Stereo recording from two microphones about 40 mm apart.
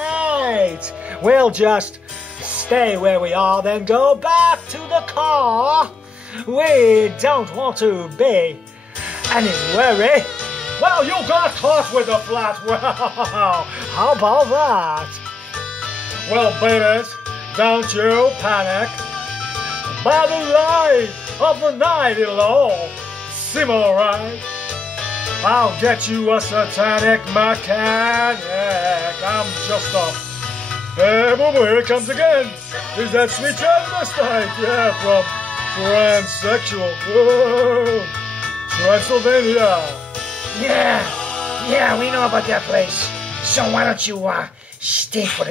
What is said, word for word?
Right, we'll just stay where we are, then go back to the car. We don't want to be any worry. Well, you got caught with a flat. Wow, how about that? Well, Beaters, don't you panic. By the light of the night, it'll all seem alright. I'll get you a satanic mechanic. I'm just a... Hey, boom, here it comes again. Is that sweet transvestite? Yeah, from transsexual. Whoa. Transylvania. Yeah, yeah, we know about that place. So why don't you uh, stay for the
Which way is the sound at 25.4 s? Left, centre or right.
Right.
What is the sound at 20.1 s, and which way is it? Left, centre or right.
Speech, right.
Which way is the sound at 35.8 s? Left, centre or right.
Right.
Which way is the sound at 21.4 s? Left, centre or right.
Right.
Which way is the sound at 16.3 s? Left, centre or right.
Right.